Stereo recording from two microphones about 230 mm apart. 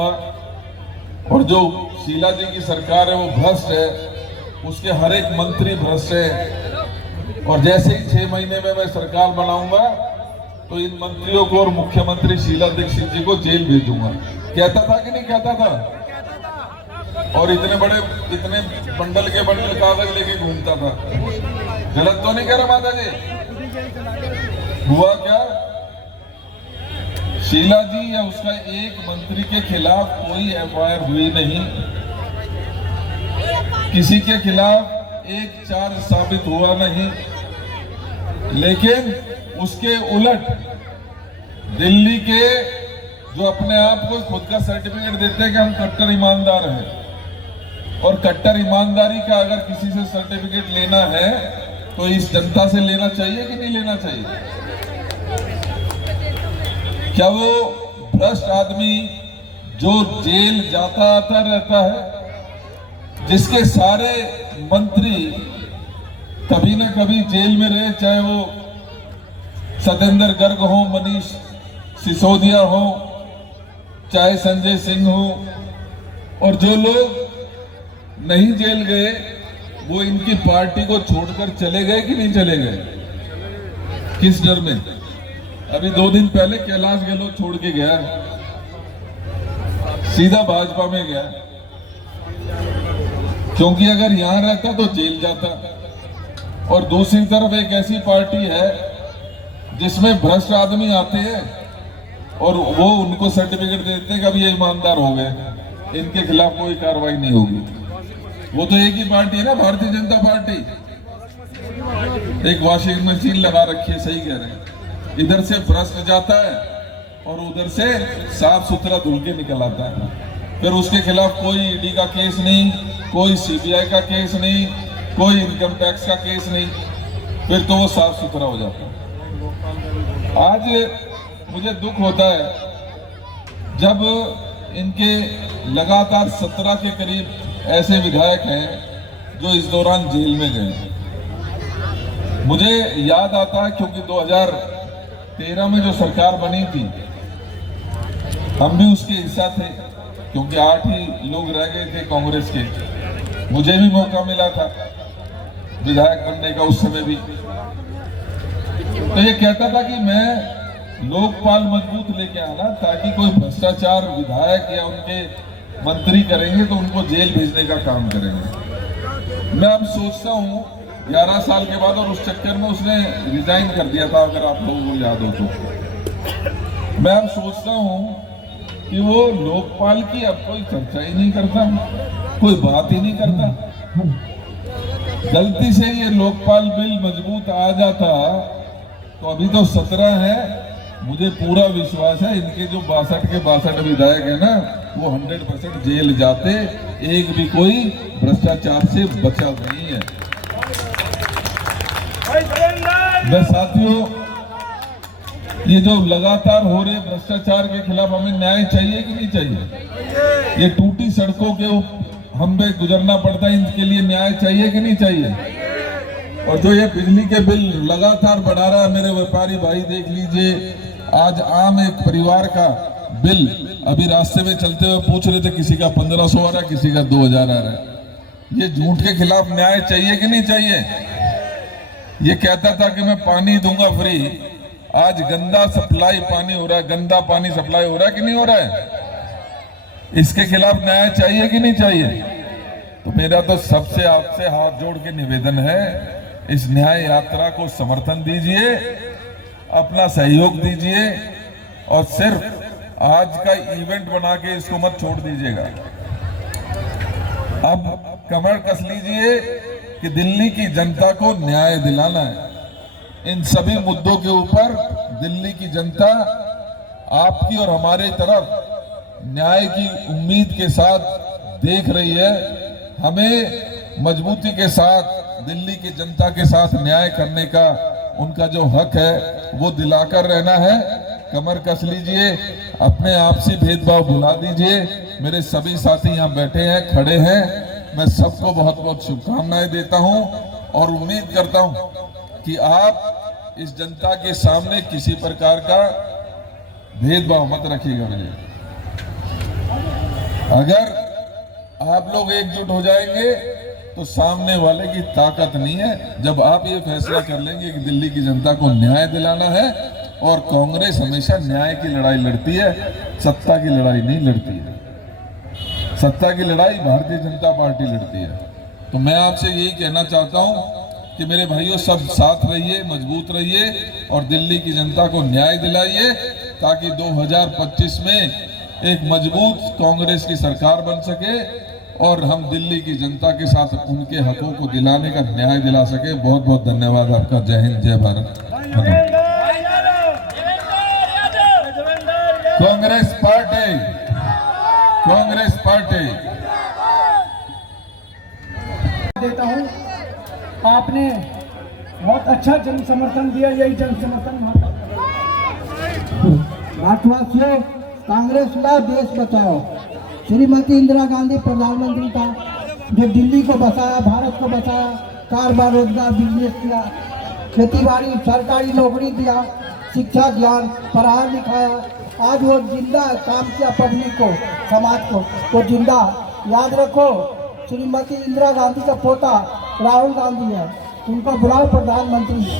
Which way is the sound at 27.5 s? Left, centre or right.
Left.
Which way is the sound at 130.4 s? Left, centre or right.
Left.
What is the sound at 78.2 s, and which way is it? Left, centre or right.
A man's voice, left.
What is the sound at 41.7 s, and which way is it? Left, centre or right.
A man's voice, left.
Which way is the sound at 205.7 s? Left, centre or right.
Left.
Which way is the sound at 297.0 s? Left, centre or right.
Left.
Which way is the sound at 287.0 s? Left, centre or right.
Left.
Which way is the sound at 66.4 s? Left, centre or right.
Left.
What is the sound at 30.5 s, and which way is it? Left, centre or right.
A man's voice, left.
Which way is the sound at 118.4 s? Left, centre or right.
Left.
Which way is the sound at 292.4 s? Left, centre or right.
Left.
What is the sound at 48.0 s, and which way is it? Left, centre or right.
A man's voice, left.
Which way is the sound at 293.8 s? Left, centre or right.
Left.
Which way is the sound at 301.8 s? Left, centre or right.
Left.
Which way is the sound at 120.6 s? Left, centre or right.
Left.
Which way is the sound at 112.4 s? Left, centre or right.
Left.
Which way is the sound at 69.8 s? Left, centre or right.
Left.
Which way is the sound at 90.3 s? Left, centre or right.
Left.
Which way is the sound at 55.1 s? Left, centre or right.
Left.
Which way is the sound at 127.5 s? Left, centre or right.
Left.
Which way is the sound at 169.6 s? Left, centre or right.
Left.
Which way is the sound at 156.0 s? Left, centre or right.
Left.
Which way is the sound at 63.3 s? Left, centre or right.
Left.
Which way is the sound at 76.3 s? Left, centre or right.
Left.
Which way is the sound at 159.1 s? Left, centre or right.
Left.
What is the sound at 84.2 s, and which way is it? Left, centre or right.
A man's voice, left.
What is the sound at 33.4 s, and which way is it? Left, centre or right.
Music, right.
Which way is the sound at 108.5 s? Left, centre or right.
Left.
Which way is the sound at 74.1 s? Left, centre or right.
Left.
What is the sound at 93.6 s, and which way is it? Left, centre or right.
A man's voice, left.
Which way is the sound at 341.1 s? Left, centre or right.
Left.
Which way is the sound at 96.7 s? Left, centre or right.
Left.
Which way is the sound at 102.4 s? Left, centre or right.
Left.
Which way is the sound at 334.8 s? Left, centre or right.
Left.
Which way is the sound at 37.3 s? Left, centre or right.
Right.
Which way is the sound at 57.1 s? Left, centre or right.
Left.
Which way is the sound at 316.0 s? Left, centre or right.
Left.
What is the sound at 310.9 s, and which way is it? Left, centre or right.
A man's voice, left.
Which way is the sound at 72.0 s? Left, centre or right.
Left.